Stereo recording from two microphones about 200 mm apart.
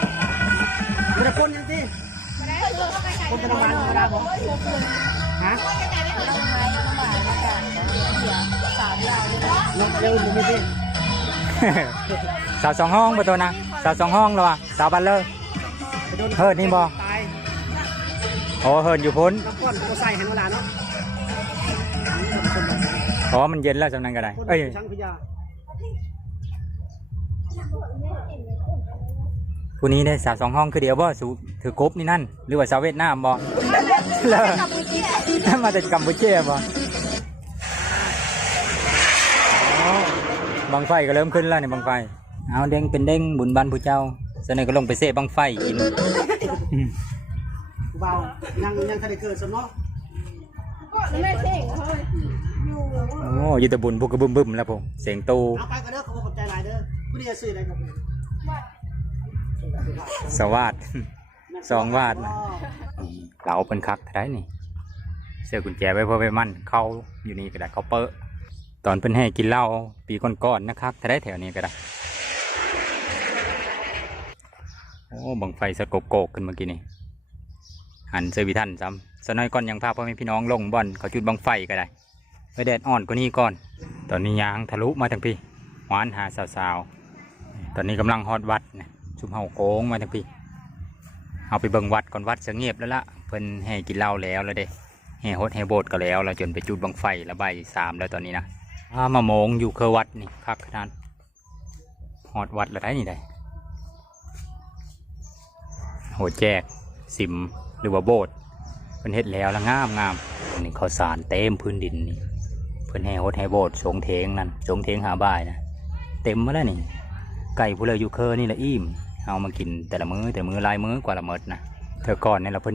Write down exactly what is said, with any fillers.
Telepon nanti. Pun tenaman berapa? Hah? Leo lebih sih. สาวสองห้องประตูนะสาวสองห้องหรอวะสาวบัลเลอร์เฮิร์ดนี่บอโอ้เฮิร์ดอยู่พ้นน้ำก้อนก็ใส่ให้เวลาเนาะอ๋อมันเย็นแล้วจำนั้นก็ได้เอ้ยผู้นี้ได้สาวสองห้องคือเดียวบ่สูถือกบนี่นั่นหรือว่าสาวเวียดนามบ่เลยมาจากกัมพูชาบ่บังไฟก็เริ่มขึ้นแล้วเนี่ยบังไฟเอาเด้งเป็นเด้งบุญบันผู้เจ้าเสนอก็ลงไปเสพบังไฟกินเบายังยังทะเลเกิดสมเนาะก็ไม่เท่งเลยโอ้ยตะบุญพวกกระบึมบึมแล้วผมเสียงตูเอาไปก็เด้อเขาขอบใจหลายเด้อผู้ที่จะซื้ออะไรกับสวัสดสองวาดเราเป็นคักได้นี่เสื้อกุญแจไว้พอไปมั่นเข้าอยู่นี่ก็ได้เขาเปอะตอนเป็นให้กินเหล้าปีก่อนๆนะครับถ้าได้แถวนี้ก็ได้โอ้บังไฟสะโกโกกขึ้นเมื่อกี้นี่หันเซอร์วิทันซ้ำสน้อยก่อนยังพาพ่อแม่พี่น้องลงบ่อนเขาจุดบังไฟก็ได้ไปแดดอ่อนกว่านี้ก่อนตอนนี้ยางทะลุมาทั้งพี่หวานหาสาวๆตอนนี้กำลังฮอดวัดนะชุมเฮาโค้งมาทั้งพี่เอาไปเบิ่งวัดก่อนวัดเสียงเงียบแล้วละเพิ่นให้กินเหล้าแล้วแล้วเด้ให้ฮดให้โบสถ์ก็แล้วเราจนไปจุดบังไฟละใบสามแล้วตอนนี้นะมาโมงอยู่เคอวัดนี่คักขนาดฮอดวัดละได้นี่ได้โหแจกสิมหรือว่าโบสถ์เพิ่นเฮ็ดแล้วละงามงามนี่ข้าวสารเต็มพื้นดินนี่เพิ่นให้ฮดให้โบสถ์สงเทงนั่นสงเทงหาบ่ายนะเต็มมาแล้วนี่ไก่ผู้เลยอยู่เคอนี่ละอิ่มเอามากินแต่ละมื้อแต่มื้อลายมื้อกว่าละเมิดนะเธอก่อนเนี่ยเราเพิ่น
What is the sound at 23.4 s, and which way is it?
Speech, 15° right (ahead or behind).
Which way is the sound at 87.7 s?
Centre (ahead or behind).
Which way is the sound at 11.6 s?
10° right (ahead or behind).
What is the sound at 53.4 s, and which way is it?
Speech, 20° right (ahead or behind).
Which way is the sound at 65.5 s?
10° right (ahead or behind).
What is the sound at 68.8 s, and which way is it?
Speech, 5° right (ahead or behind).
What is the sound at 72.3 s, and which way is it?
Vehicle, 50° right (ahead or behind).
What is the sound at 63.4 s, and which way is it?
Speech, 5° right (ahead or behind).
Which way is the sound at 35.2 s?
30° left (ahead or behind).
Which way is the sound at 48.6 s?
25° right (ahead or behind).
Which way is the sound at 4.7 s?
20° left (ahead or behind).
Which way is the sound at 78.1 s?
Centre (ahead or behind).